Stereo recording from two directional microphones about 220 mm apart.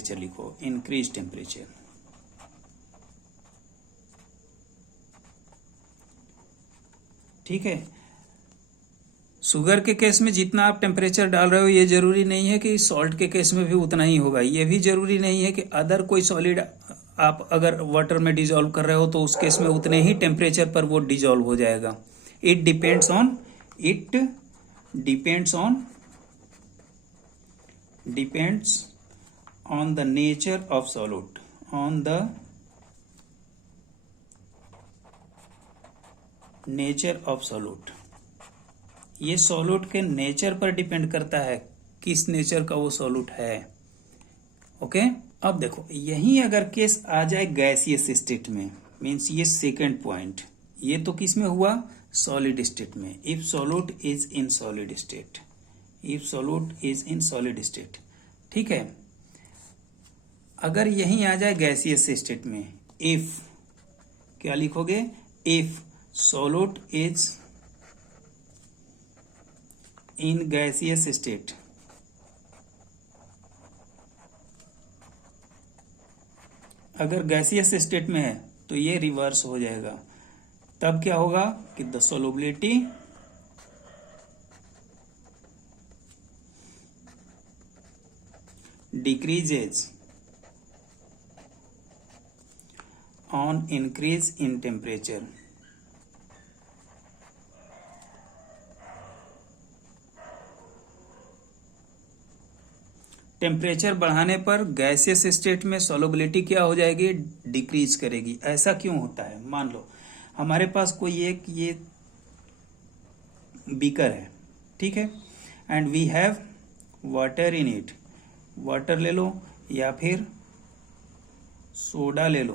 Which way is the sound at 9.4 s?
50° right (ahead or behind).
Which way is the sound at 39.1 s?
35° right (ahead or behind).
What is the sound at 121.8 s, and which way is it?
Speech, 35° right (ahead or behind).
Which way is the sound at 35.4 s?
5° left (ahead or behind).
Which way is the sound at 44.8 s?
45° right (ahead or behind).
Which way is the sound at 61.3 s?
45° right (ahead or behind).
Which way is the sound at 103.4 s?
35° right (ahead or behind).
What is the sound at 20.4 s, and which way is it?
A man's voice, 50° right (ahead or behind).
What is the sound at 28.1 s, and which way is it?
Speech, 35° right (ahead or behind).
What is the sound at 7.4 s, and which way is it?
Speech, 30° right (ahead or behind).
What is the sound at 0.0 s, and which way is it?
Speech, 35° right (ahead or behind).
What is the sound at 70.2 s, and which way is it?
Speech, 35° right (ahead or behind).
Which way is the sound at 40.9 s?
35° right (ahead or behind).